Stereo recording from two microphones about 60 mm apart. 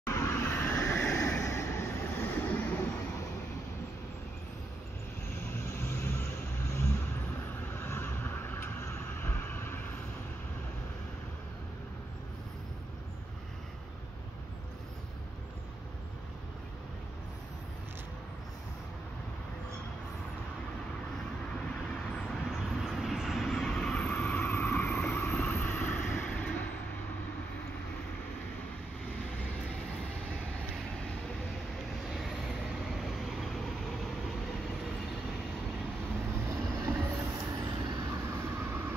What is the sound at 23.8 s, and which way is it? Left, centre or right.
Vehicle, centre.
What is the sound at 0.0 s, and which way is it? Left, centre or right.
Vehicle, left.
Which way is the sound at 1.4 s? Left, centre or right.
Left.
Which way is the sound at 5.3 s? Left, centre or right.
Left.